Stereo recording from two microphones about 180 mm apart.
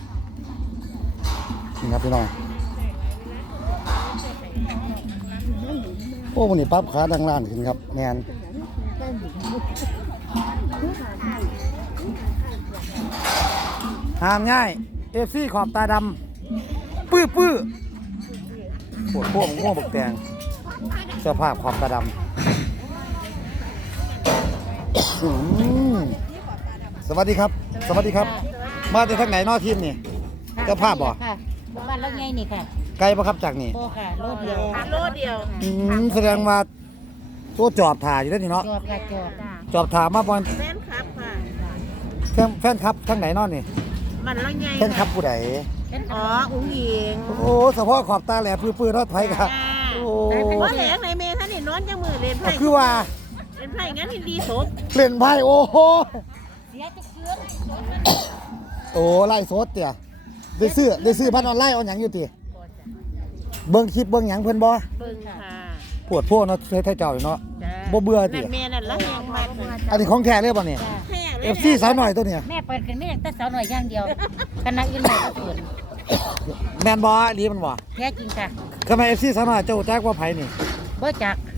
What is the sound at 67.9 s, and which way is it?
Speech, 10° left (ahead or behind).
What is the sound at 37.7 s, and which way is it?
Speech, 15° left (ahead or behind).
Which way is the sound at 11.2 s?
65° left (ahead or behind).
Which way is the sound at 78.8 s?
15° left (ahead or behind).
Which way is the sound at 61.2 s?
25° left (ahead or behind).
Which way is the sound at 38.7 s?
55° left (ahead or behind).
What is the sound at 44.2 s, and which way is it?
Speech, 10° right (ahead or behind).